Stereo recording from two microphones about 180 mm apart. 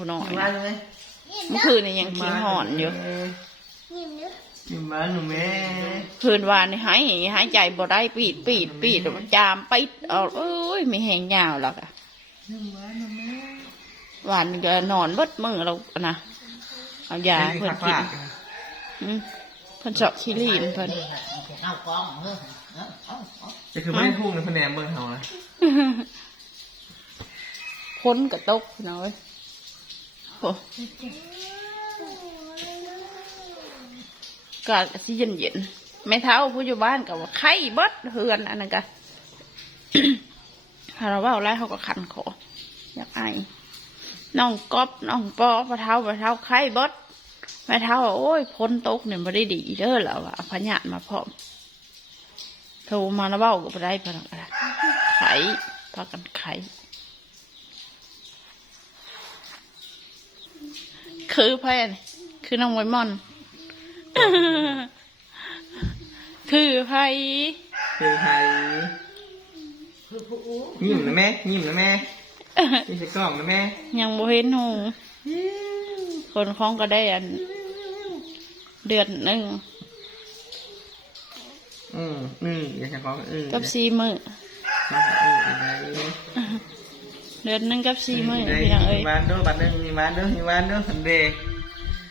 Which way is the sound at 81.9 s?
Centre (ahead or behind).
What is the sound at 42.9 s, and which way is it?
A woman's voice, 15° right (ahead or behind).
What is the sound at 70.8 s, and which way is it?
A woman's voice, 10° right (ahead or behind).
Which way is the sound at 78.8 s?
10° right (ahead or behind).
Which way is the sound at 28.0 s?
20° right (ahead or behind).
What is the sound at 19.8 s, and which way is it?
A woman's voice, 15° right (ahead or behind).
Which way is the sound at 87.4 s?
5° right (ahead or behind).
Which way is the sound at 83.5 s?
15° right (ahead or behind).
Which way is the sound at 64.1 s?
Centre (ahead or behind).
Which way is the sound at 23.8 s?
10° right (ahead or behind).